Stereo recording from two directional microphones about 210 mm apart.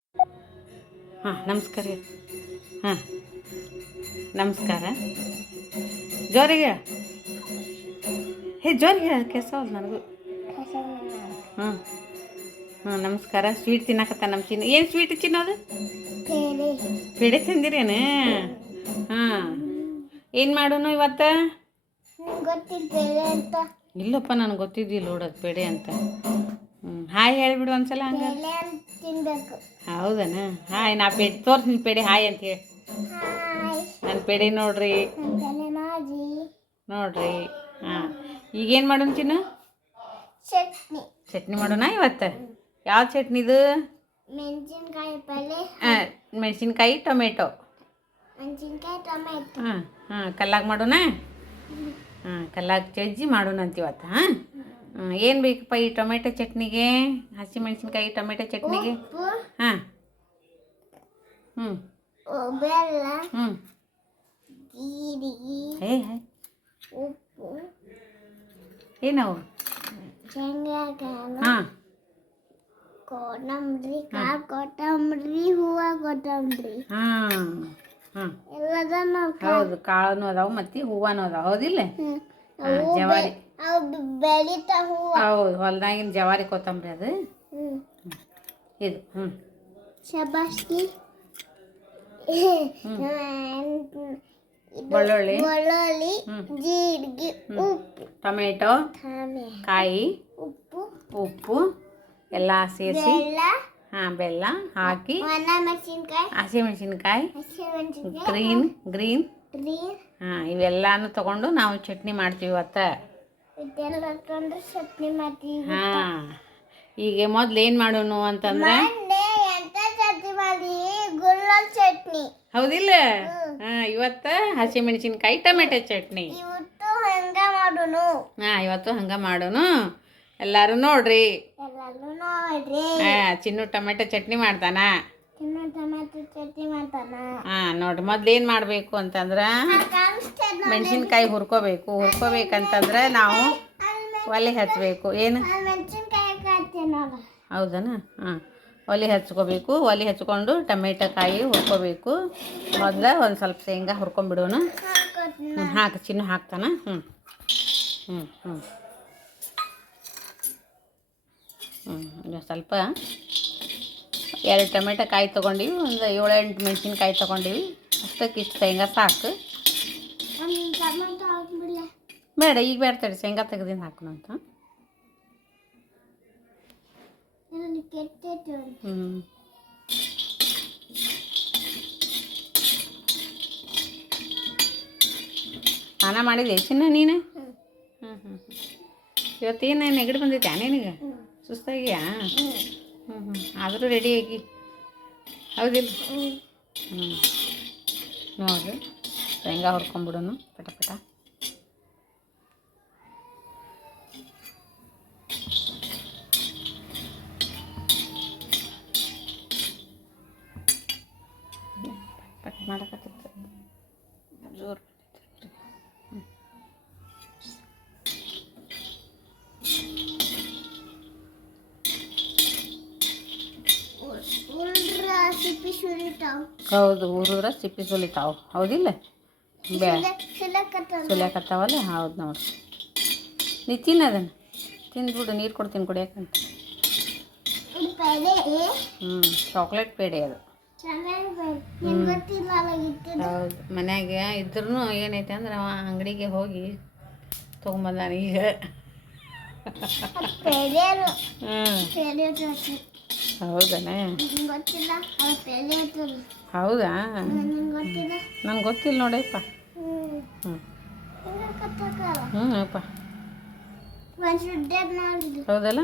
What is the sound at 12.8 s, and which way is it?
A woman's voice, 10° right (ahead or behind).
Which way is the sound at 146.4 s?
35° right (ahead or behind).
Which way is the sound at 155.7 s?
5° right (ahead or behind).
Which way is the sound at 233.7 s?
5° right (ahead or behind).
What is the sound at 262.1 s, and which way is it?
Speech, centre (ahead or behind).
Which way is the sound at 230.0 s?
35° right (ahead or behind).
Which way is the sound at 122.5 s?
5° right (ahead or behind).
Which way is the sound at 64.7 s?
25° right (ahead or behind).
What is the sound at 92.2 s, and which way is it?
A child's voice, 10° right (ahead or behind).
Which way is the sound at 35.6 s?
10° right (ahead or behind).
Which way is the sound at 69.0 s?
5° right (ahead or behind).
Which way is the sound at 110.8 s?
5° right (ahead or behind).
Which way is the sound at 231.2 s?
10° right (ahead or behind).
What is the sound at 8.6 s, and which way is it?
A woman's voice, 5° right (ahead or behind).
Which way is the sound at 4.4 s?
5° right (ahead or behind).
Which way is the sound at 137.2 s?
5° right (ahead or behind).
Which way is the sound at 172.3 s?
5° right (ahead or behind).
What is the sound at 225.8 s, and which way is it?
A child's voice, 45° right (ahead or behind).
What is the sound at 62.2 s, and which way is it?
A child's voice, 5° right (ahead or behind).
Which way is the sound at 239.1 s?
5° right (ahead or behind).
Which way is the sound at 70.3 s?
15° right (ahead or behind).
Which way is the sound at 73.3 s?
20° right (ahead or behind).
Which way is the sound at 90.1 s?
20° right (ahead or behind).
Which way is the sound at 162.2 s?
5° right (ahead or behind).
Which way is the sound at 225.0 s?
45° right (ahead or behind).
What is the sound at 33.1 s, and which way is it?
Music, 10° right (ahead or behind).